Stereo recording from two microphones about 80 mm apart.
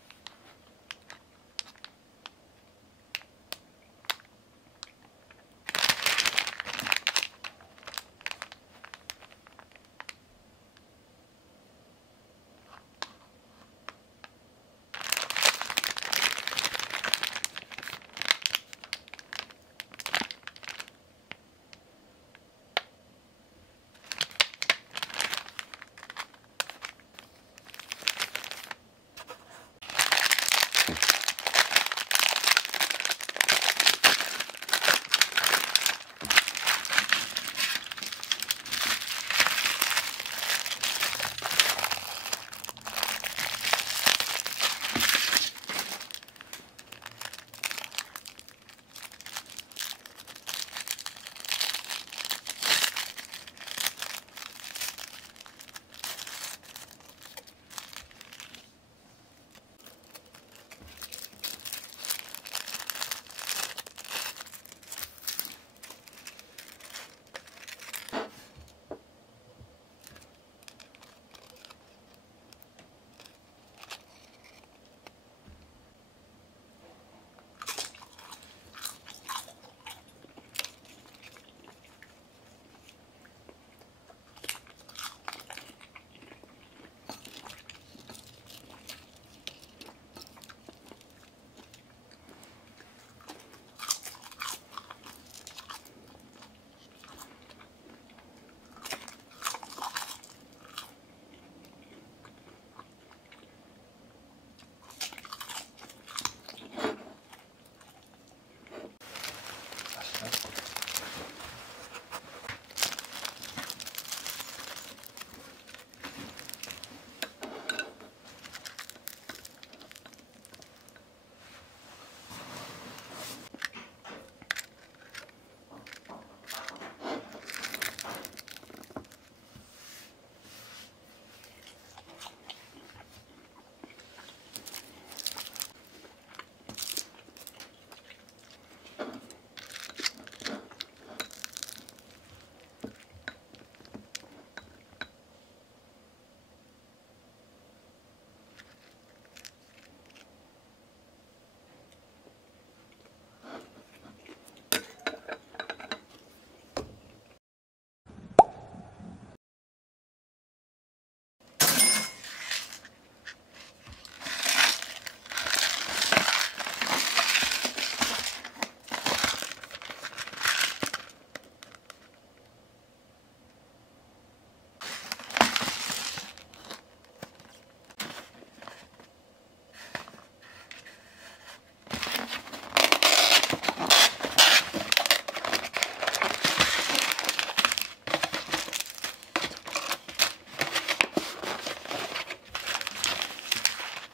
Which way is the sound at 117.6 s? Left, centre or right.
Centre.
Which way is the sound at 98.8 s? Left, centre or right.
Centre.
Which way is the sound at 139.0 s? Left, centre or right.
Centre.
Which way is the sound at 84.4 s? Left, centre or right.
Centre.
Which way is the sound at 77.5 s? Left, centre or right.
Centre.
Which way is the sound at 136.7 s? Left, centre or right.
Right.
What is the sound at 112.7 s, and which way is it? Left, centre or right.
Crumpling, centre.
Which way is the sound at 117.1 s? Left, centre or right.
Centre.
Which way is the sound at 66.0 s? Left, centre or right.
Centre.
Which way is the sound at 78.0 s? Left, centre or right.
Centre.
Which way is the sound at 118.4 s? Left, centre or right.
Centre.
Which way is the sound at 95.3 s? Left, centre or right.
Centre.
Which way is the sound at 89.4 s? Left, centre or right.
Centre.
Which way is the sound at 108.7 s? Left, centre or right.
Centre.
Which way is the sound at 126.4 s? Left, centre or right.
Centre.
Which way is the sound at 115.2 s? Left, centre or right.
Centre.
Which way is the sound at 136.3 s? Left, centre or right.
Centre.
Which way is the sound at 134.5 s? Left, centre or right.
Right.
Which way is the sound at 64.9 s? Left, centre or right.
Centre.